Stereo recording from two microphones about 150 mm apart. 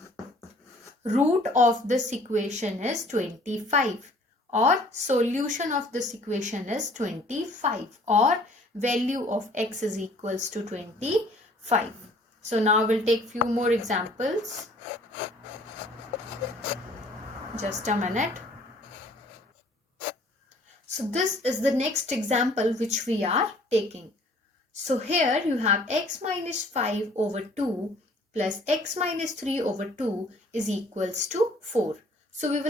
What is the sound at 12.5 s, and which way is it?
A woman's voice, 50° right (ahead or behind).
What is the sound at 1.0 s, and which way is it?
A woman's voice, 50° right (ahead or behind).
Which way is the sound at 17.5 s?
50° right (ahead or behind).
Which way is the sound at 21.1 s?
50° right (ahead or behind).